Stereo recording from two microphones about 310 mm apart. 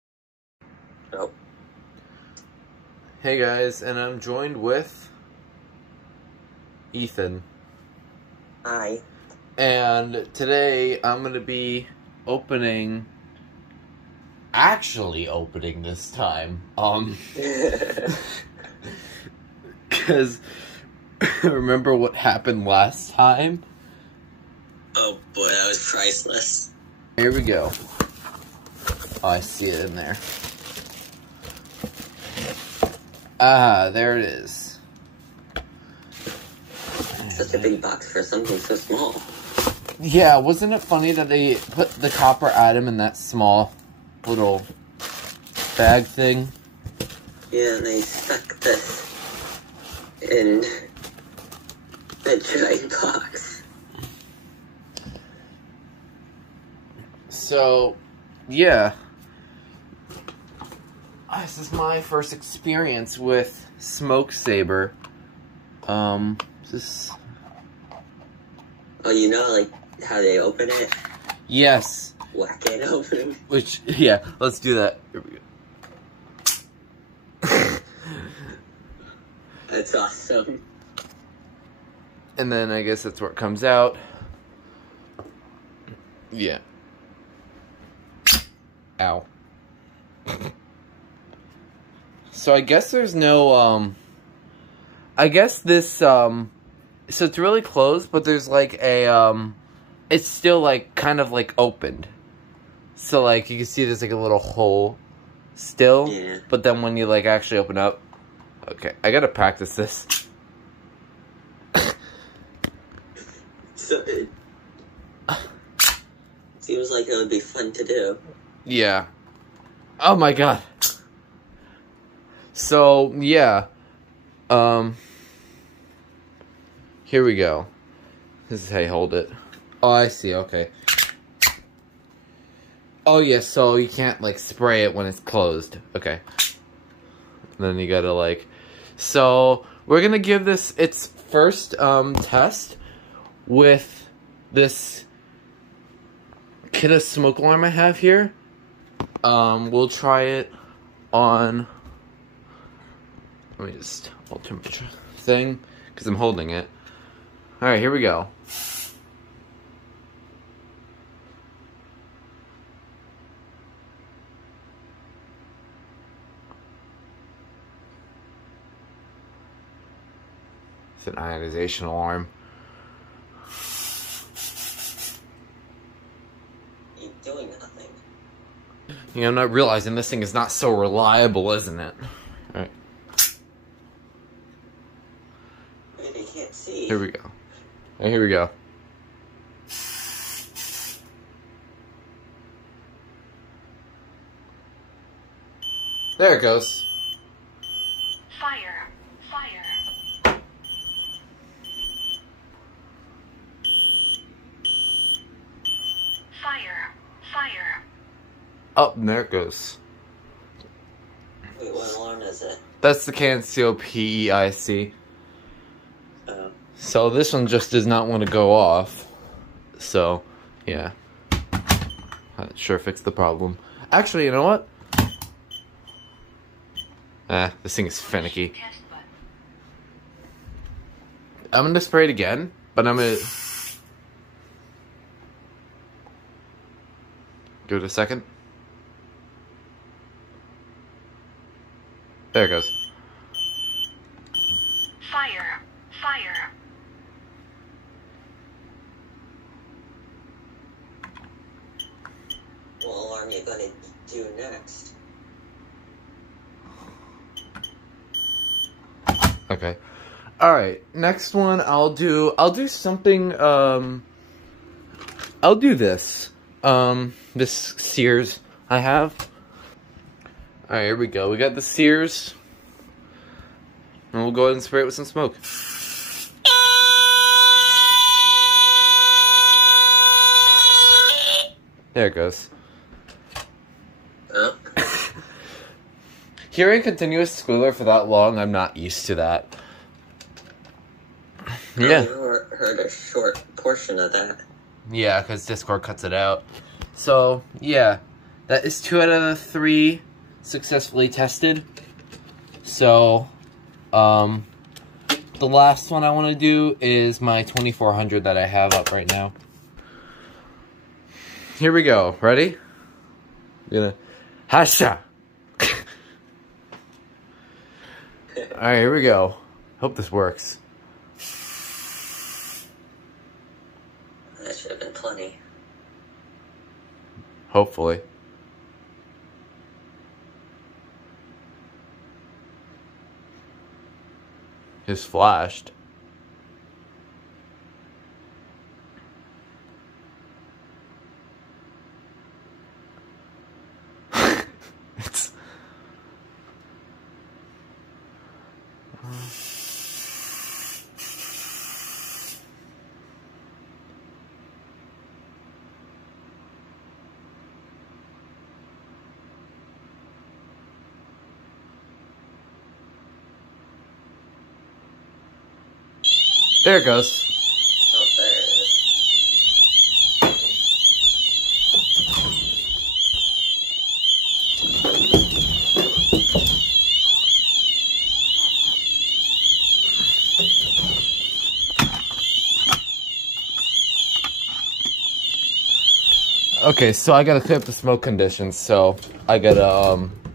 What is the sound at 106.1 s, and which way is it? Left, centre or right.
Speech, right.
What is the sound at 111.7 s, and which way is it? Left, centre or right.
Cough, centre.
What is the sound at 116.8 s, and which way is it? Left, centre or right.
Speech, right.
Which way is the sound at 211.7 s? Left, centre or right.
Right.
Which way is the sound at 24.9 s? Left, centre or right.
Right.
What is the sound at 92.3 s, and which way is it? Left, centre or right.
Speech, right.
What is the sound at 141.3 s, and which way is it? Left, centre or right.
Speech, centre.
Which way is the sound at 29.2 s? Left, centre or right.
Centre.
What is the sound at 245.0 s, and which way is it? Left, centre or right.
Smoke detector, centre.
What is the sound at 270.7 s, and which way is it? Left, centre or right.
Speech, centre.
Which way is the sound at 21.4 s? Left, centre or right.
Centre.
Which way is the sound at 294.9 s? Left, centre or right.
Centre.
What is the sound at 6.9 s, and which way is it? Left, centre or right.
Speech, centre.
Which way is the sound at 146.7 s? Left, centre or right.
Right.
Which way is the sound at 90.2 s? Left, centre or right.
Centre.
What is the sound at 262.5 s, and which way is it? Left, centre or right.
Speech, centre.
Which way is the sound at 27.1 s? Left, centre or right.
Centre.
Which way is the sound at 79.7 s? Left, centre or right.
Right.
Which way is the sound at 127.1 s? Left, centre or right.
Centre.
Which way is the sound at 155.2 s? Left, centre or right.
Centre.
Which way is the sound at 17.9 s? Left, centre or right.
Centre.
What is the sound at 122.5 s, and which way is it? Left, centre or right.
Speech, centre.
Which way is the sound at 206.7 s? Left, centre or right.
Centre.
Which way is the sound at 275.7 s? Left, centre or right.
Centre.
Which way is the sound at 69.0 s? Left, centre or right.
Right.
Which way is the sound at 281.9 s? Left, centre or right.
Centre.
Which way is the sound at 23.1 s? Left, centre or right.
Right.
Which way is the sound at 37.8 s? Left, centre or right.
Right.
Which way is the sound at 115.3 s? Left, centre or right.
Centre.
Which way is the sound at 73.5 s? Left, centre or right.
Centre.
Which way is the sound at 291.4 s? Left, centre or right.
Centre.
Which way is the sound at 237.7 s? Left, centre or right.
Centre.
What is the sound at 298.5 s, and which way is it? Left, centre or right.
Speech, centre.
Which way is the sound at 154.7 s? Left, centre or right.
Centre.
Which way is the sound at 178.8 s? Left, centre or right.
Centre.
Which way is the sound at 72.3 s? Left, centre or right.
Right.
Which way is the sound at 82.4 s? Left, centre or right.
Centre.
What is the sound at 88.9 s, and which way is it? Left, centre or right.
Speech, centre.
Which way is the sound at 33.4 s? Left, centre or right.
Centre.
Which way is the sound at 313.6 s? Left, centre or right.
Centre.